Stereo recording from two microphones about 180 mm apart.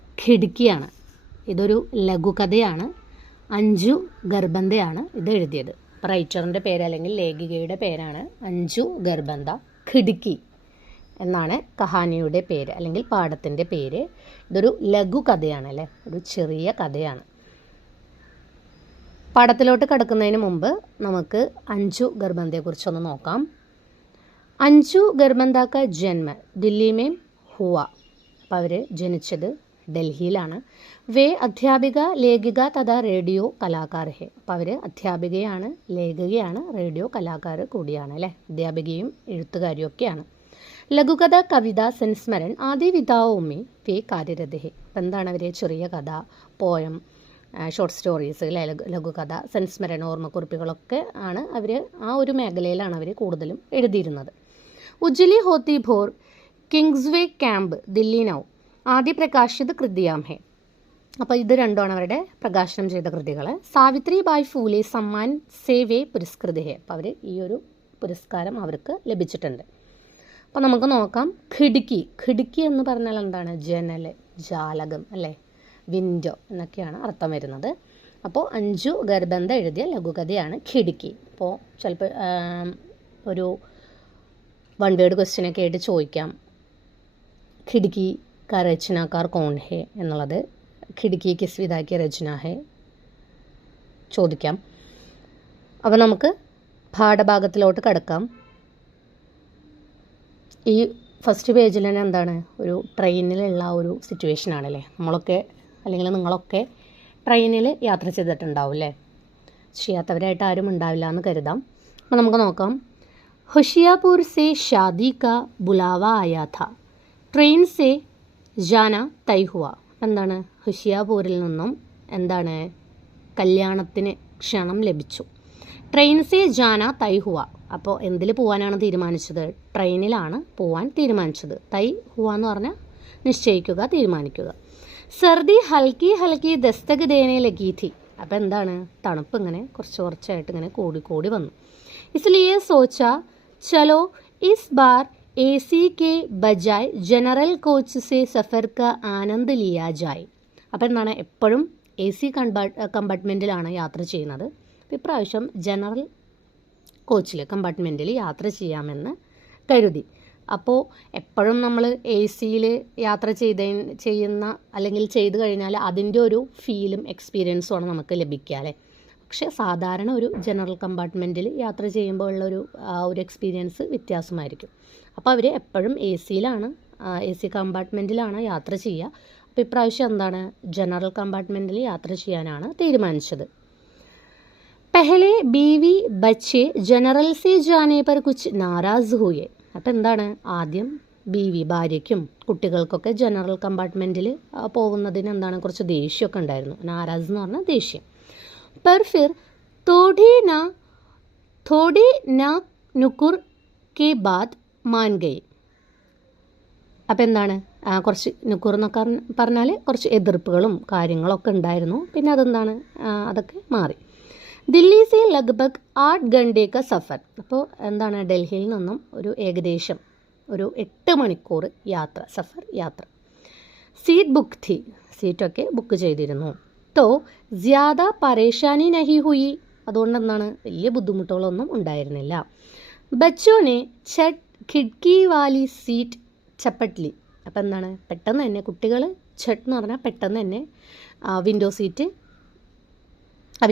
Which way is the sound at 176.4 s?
20° left (ahead or behind).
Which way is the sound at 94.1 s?
Centre (ahead or behind).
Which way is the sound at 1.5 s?
30° left (ahead or behind).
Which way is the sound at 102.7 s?
5° left (ahead or behind).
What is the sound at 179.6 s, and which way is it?
A woman's voice, 25° left (ahead or behind).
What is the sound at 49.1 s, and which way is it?
A woman's voice, 20° left (ahead or behind).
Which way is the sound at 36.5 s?
20° left (ahead or behind).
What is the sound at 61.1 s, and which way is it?
A woman's voice, 20° left (ahead or behind).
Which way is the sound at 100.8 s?
20° left (ahead or behind).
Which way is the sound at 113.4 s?
Centre (ahead or behind).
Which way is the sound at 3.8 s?
35° left (ahead or behind).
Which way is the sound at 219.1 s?
25° left (ahead or behind).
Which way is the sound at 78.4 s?
15° left (ahead or behind).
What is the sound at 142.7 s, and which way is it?
A woman's voice, 5° right (ahead or behind).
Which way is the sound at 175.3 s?
25° left (ahead or behind).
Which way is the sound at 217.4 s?
5° right (ahead or behind).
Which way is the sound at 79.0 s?
20° left (ahead or behind).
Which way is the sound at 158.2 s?
20° left (ahead or behind).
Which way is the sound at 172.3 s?
30° left (ahead or behind).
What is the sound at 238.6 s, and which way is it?
A woman's voice, 5° right (ahead or behind).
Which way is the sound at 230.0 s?
10° left (ahead or behind).